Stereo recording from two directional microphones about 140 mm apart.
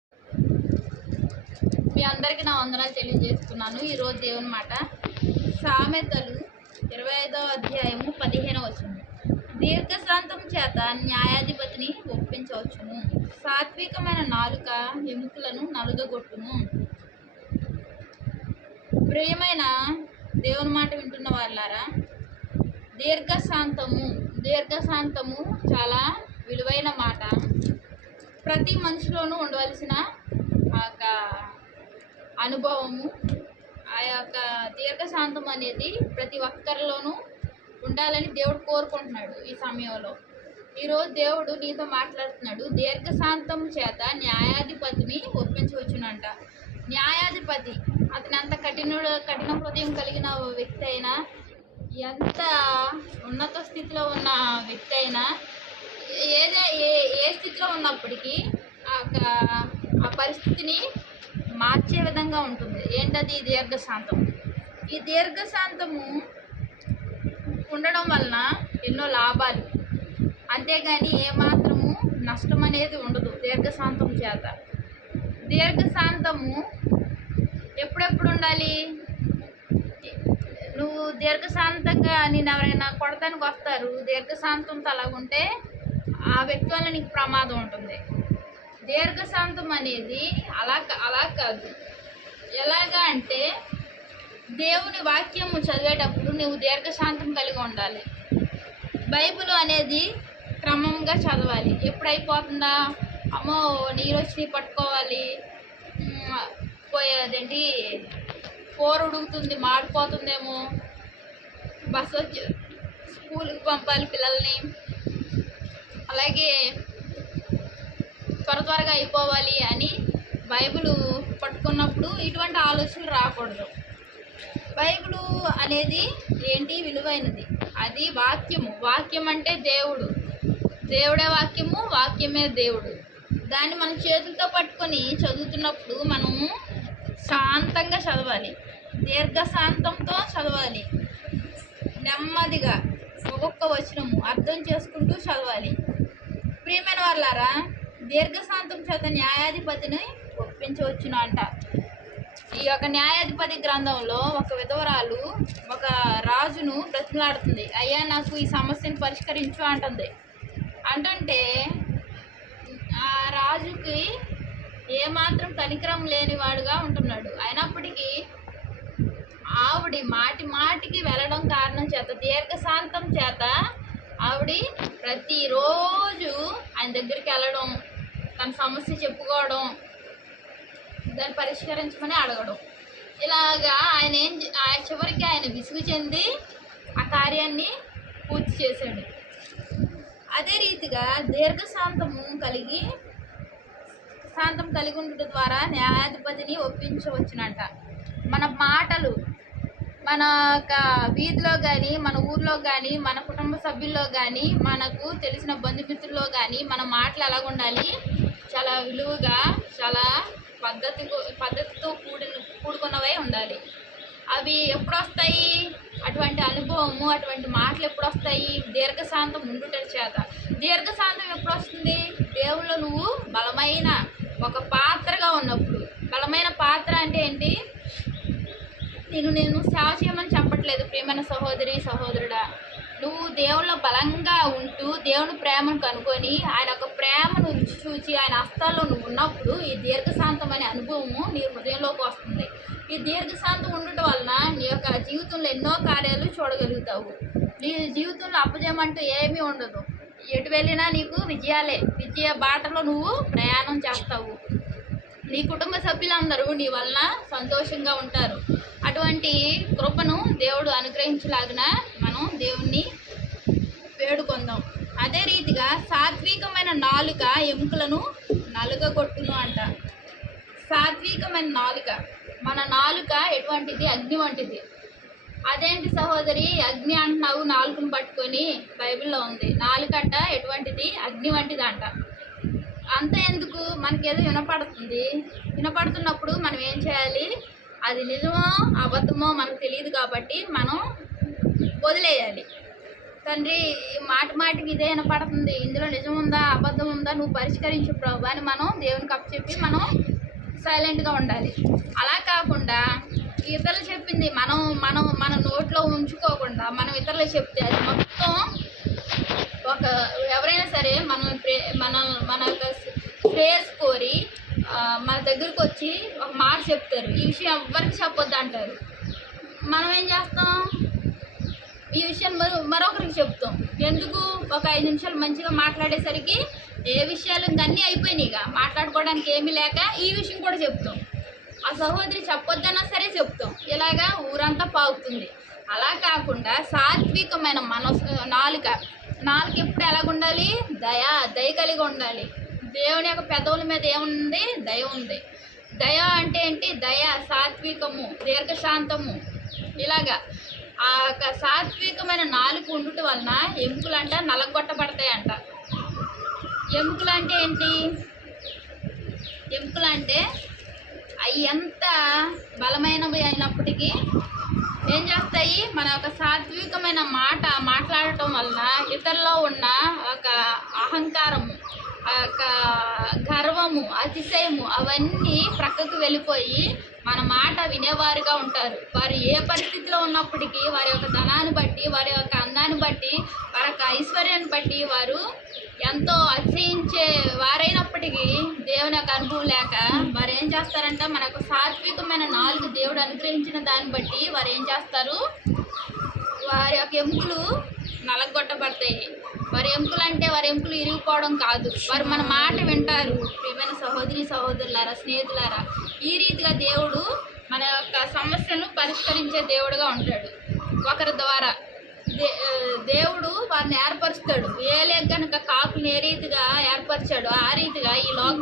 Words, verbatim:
మీ అందరికీ నా వందనాలు తెలియజేస్తున్నాను. ఈరోజు దేవుని మాట సామెతలు ఇరవై ఐదవ అధ్యాయము పదిహేనవ వచనం. దీర్ఘశాంతం చేత న్యాయాధిపతిని ఒప్పించవచ్చును, సాత్వికమైన నాలుక ఎముకలను నలుగగొట్టును. ప్రియమైన దేవుని మాట వింటున్న వాళ్ళారా, దీర్ఘశాంతము దీర్ఘశాంతము చాలా విలువైన మాట. ప్రతి మనిషిలోనూ ఉండవలసిన ఆ యొక్క అనుభవము, ఆ యొక్క దీర్ఘశాంతం అనేది ప్రతి ఒక్కరిలోనూ ఉండాలని దేవుడు కోరుకుంటున్నాడు. ఈ సమయంలో ఈరోజు దేవుడు నీతో మాట్లాడుతున్నాడు. దీర్ఘశాంతం చేత న్యాయాధిపతిని ఒప్పించవచ్చునంట. న్యాయాధిపతి అతని ఎంత కఠినుడు కఠిన హృదయం కలిగిన వ్యక్తి అయినా, ఎంత ఉన్నత స్థితిలో ఉన్న వ్యక్తి అయినా, ఏదే ఏ ఏ స్థితిలో ఉన్నప్పటికీ ఆ ఆ పరిస్థితిని మార్చే విధంగా ఉంటుంది. ఏంటది? దీర్ఘశాంతం. ఈ దీర్ఘశాంతము ఉండడం వలన ఎన్నో లాభాలు, అంతేగాని ఏమాత్రము నష్టం అనేది ఉండదు. దీర్ఘశాంతం చేత దీర్ఘశాంతము ఎప్పుడెప్పుడు ఉండాలి? నువ్వు దీర్ఘశాంతంగా నేను ఎవరైనా కొడతానికి వస్తారు, దీర్ఘశాంతంతో అలాగుంటే ఆ వ్యక్తి వల్ల నీకు ప్రమాదం ఉంటుంది. దీర్ఘశాంతం అనేది అలా అలా కాదు. ఎలాగా అంటే దేవుని వాక్యము చదివేటప్పుడు నువ్వు దీర్ఘశాంతం కలిగి ఉండాలి. బైబిల్ అనేది క్రమంగా చదవాలి. ఎప్పుడైపోతుందా, అమ్మో నీరు వచ్చి పట్టుకోవాలి, పోయేదేంటి కూర ఉడుకుతుంది మాడిపోతుందేమో, బస్సు వచ్చి స్కూల్కి పంపాలి పిల్లల్ని, అలాగే త్వర త్వరగా అయిపోవాలి అని బైబిల్ పట్టుకున్నప్పుడు ఇటువంటి ఆలోచనలు రాకూడదు. బైబిల్ అనేది ఏంటి? విలువైనది. అది వాక్యము. వాక్యం అంటే దేవుడు, దేవుడే వాక్యము, వాక్యమే దేవుడు. దాన్ని మన చేతులతో పట్టుకొని చదువుతున్నప్పుడు మనము శాంతంగా చదవాలి, దీర్ఘశాంతంతో చదవాలి, నెమ్మదిగా ఒక్కొక్క వచనము అర్థం చేసుకుంటూ చదవాలి. ప్రియమైన వాళ్ళారా, దీర్ఘశాంతం చేత న్యాయాధిపతిని ఒప్పించవచ్చును అంట. ఈ యొక్క న్యాయాధిపతి గ్రంథంలో ఒక విధవరాలు ఒక రాజును బ్రతిమలాడుతుంది. అయ్యా నాకు ఈ సమస్యను పరిష్కరించు అంటుంది. అంటే ఆ రాజుకి ఏమాత్రం కనికరం లేనివాడుగా ఉంటున్నాడు. అయినప్పటికీ ఆవిడ మాటి మాటికి వెళ్ళడం కారణం చేత, దీర్ఘశాంతం చేత ఆవిడ ప్రతిరోజు ఆయన దగ్గరికి వెళ్ళడం, తన సమస్య చెప్పుకోవడం, దాన్ని పరిష్కరించమని అడగడం, ఇలాగా ఆయన ఏం ఆయన చివరికి ఆయన విసుగు చెంది ఆ కార్యాన్ని పూర్తి చేశాడు. అదే రీతిగా దీర్ఘశాంతము కలిగి శాంతం కలిగి ఉండటం ద్వారా న్యాయాధిపతిని ఒప్పించవచ్చునంట. మన మాటలు మన యొక్క వీధిలో కానీ, మన ఊర్లో కానీ, మన కుటుంబ సభ్యుల్లో కానీ, మనకు తెలిసిన బంధుమిత్రుల్లో కానీ మన మాటలు ఎలాగ ఉండాలి? చాలా విలువగా, చాలా పద్ధతి పద్ధతితో కూడిన కూడుకున్నవై ఉండాలి. అవి ఎప్పుడు వస్తాయి? అటువంటి అనుభవము, అటువంటి మాటలు ఎప్పుడు వస్తాయి? దీర్ఘశాంతం ఉండుట చేత. దీర్ఘశాంతం ఎప్పుడు వస్తుంది? దేవుళ్ళు నువ్వు బలమైన ఒక పాత్రగా ఉన్నప్పుడు. బలమైన పాత్ర అంటే ఏంటి? నేను నేను సేవ చేయమని చెప్పట్లేదు ప్రియమైన సహోదరి సహోదరుడా. నువ్వు దేవుళ్ళ బలంగా ఉంటూ దేవుని ప్రేమను కనుక్కొని ఆయన ఒక ప్రేమను రుచి చూచి ఆయన హస్తాల్లో నువ్వు ఉన్నప్పుడు ఈ దీర్ఘశాంతం అనే అనుభవము నీ హృదయంలోకి వస్తుంది. ఈ దీర్ఘశాంతం ఉండటం వలన నీ యొక్క జీవితంలో ఎన్నో కార్యాలు చూడగలుగుతావు. నీ జీవితంలో అపజయమంటూ ఏమీ ఉండదు. ఎటు వెళ్ళినా నీకు విజయాలే. విజయ బాటలో నువ్వు ప్రయాణం చేస్తావు. నీ కుటుంబ సభ్యులందరూ నీ వలన సంతోషంగా ఉంటారు. అటువంటి కృపను దేవుడు అనుగ్రహించలాగిన మనం దేవుణ్ణి వేడుకొందాం. అదే రీతిగా సాత్వికమైన నాలుక ఎముకలను నలుగగొట్టును అంట. సాత్వికమైన నాలుక, మన నాలుక ఎటువంటిది? అగ్ని వంటిది. అదేంటి సహోదరి అగ్ని అంటున్నావు నాలుకను పట్టుకొని? బైబిల్లో ఉంది నాలుకంట ఎటువంటిది? అగ్ని వంటిది అంట. అంత ఎందుకు? మనకేదో వినపడుతుంది. వినపడుతున్నప్పుడు మనం ఏం చేయాలి? అది నిజమో అబద్ధమో మనకు తెలియదు కాబట్టి మనం వదిలేయాలి. తండ్రి మాటి మాటికి ఇదే వినపడుతుంది, ఇందులో నిజం ఉందా అబద్ధం ఉందా నువ్వు పరిష్కరించు ప్రభు అని మనం దేవునికి అప్పచెప్పి మనం సైలెంట్గా ఉండాలి. అలా కాకుండా ఇతరులు చెప్పింది మనం మనం మన నోట్లో ఉంచుకోకుండా మనం ఇతరులు చెప్తే అది మొత్తం ఒక ఎవరైనా సరే మనం మన మన యొక్క శ్రేయస్ కోరి మన దగ్గరకు వచ్చి ఒక మాట చెప్తారు. ఈ విషయం ఎవరికి చెప్పొద్దు అంటారు. మనం ఏం చేస్తాం? ఈ విషయం మరో మరొకరికి చెప్తాం. ఎందుకు? ఒక ఐదు నిమిషాలు మంచిగా మాట్లాడేసరికి ఏ విషయాలు అన్నీ అయిపోయినాయి, ఇక మాట్లాడుకోవడానికి ఏమీ లేక ఈ విషయం కూడా చెప్తాం. ఆ సహోదరి చెప్పొద్దన్నా సరే చెప్తాం. ఇలాగా ఊరంతా పాగుతుంది. అలా కాకుండా సాత్వికమైన మనసు నాలుక నాలుక ఎప్పుడు ఎలాగుండాలి? దయ దయ కలిగి ఉండాలి. దేవుని యొక్క పెదవుల మీద ఏముంది? దయ ఉంది. దయ అంటే ఏంటి? దయ, సాత్వికము, దీర్ఘశాంతము. ఇలాగా ఆ యొక్క సాత్వికమైన నాలుక ఉండుట వలన ఎముకలంట నలగొట్టబడతాయంట. ఎముకలు అంటే ఏంటి? ఎముకలు అంటే అవి ఎంత బలమైనవి అయినప్పటికీ ఏం చేస్తాయి? మన యొక్క సాత్వికమైన మాట మాట్లాడటం వలన ఇతరులో ఉన్న ఒక అహంకారము, ఆ యొక్క గర్వము, అతిశయము అవన్నీ ప్రక్కకు వెళ్ళిపోయి మన మాట వినేవారుగా ఉంటారు. వారు ఏ పరిస్థితిలో ఉన్నప్పటికీ వారి యొక్క ధనాన్ని బట్టి, వారి యొక్క అందాన్ని బట్టి, వారి యొక్క ఐశ్వర్యాన్ని బట్టి వారు ఎంతో అతిశయించే వారైనప్పటికీ దేవుని యొక్క అనుభవం లేక వారు ఏం చేస్తారంటే మన యొక్క సాత్వికమైన నాలుగు దేవుడు అనుగ్రహించిన దాన్ని బట్టి వారు ఏం చేస్తారు? వారి యొక్క ఎముకలు నలగొట్టబడతాయి. వారి ఎముకలు అంటే వారి ఎముకలు ఇరిగిపోవడం కాదు, వారు మన మాట వింటారు. ప్రియమైన సహోదరి సహోదరులారా, స్నేహితులారా, ఈ రీతిగా దేవుడు మన యొక్క సమస్యలను పరిష్కరించే దేవుడుగా ఉంటాడు. ఒకరి ద్వారా దే దేవుడు వారిని ఏర్పరుస్తాడు. ఏ లేక కనుక కాకుని ఏ రీతిగా ఏర్పరిచాడు ఆ రీతిగా ఈ లోక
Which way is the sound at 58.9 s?
25° right (ahead or behind).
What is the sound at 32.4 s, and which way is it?
A woman's voice, 20° right (ahead or behind).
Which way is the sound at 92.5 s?
15° right (ahead or behind).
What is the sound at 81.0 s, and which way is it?
Female singing, 5° right (ahead or behind).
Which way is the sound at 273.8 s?
35° right (ahead or behind).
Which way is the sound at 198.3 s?
Centre (ahead or behind).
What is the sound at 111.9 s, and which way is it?
A woman's voice, 5° right (ahead or behind).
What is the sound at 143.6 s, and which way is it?
A woman's voice, 10° right (ahead or behind).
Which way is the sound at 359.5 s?
10° right (ahead or behind).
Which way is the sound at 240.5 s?
20° right (ahead or behind).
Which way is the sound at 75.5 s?
5° right (ahead or behind).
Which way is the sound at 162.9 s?
20° right (ahead or behind).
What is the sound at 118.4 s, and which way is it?
A woman's voice, 10° right (ahead or behind).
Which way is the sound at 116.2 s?
10° right (ahead or behind).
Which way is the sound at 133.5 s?
20° right (ahead or behind).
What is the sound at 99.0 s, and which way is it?
A woman's voice, centre (ahead or behind).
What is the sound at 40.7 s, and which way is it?
A woman's voice, 15° right (ahead or behind).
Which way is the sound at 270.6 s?
10° right (ahead or behind).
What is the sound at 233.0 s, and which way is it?
A man's voice, 10° right (ahead or behind).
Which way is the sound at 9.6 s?
15° right (ahead or behind).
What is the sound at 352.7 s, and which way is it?
A woman's voice, 15° right (ahead or behind).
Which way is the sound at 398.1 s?
5° right (ahead or behind).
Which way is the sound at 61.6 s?
15° right (ahead or behind).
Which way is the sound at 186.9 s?
15° right (ahead or behind).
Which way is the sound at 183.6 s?
Centre (ahead or behind).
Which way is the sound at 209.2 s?
15° right (ahead or behind).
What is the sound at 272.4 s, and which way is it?
A woman's voice, 5° left (ahead or behind).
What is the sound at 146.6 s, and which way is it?
A woman's voice, 10° right (ahead or behind).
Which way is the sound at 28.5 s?
20° right (ahead or behind).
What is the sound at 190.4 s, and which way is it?
A woman's voice, 20° right (ahead or behind).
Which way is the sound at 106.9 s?
5° right (ahead or behind).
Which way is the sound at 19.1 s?
20° right (ahead or behind).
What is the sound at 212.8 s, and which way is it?
A man's voice, 10° right (ahead or behind).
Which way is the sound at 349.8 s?
Centre (ahead or behind).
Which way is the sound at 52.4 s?
15° right (ahead or behind).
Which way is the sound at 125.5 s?
15° right (ahead or behind).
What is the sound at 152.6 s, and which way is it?
A woman's voice, 5° right (ahead or behind).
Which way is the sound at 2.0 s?
20° right (ahead or behind).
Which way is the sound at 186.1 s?
10° right (ahead or behind).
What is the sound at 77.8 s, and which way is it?
A woman's voice, 10° right (ahead or behind).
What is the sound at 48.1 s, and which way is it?
A woman's voice, 20° right (ahead or behind).